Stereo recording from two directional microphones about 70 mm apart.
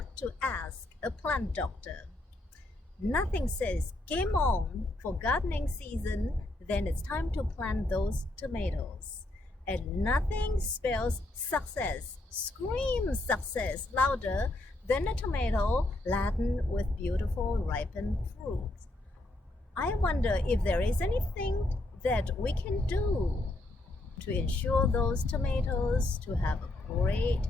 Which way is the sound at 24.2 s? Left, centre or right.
Left.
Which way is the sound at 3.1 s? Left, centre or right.
Left.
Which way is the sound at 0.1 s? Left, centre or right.
Centre.